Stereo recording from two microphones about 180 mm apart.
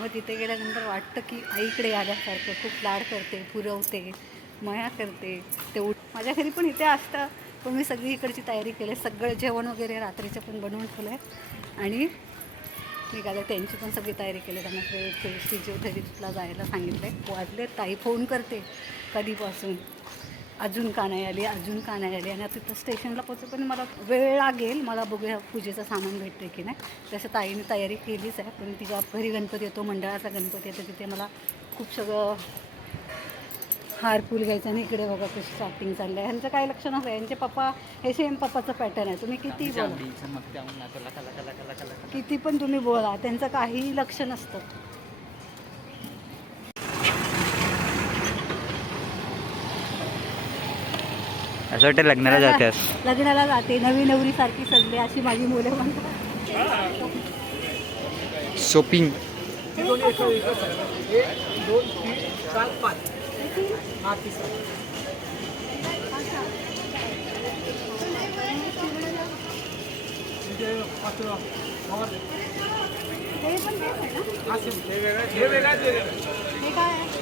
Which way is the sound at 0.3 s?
Centre (ahead or behind).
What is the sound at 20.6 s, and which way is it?
A woman's voice, 5° left (ahead or behind).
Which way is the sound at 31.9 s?
10° left (ahead or behind).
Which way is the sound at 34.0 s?
10° left (ahead or behind).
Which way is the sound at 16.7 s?
Centre (ahead or behind).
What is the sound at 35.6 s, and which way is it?
A woman's voice, 10° left (ahead or behind).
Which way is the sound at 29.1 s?
5° left (ahead or behind).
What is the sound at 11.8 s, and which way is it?
A woman's voice, 5° right (ahead or behind).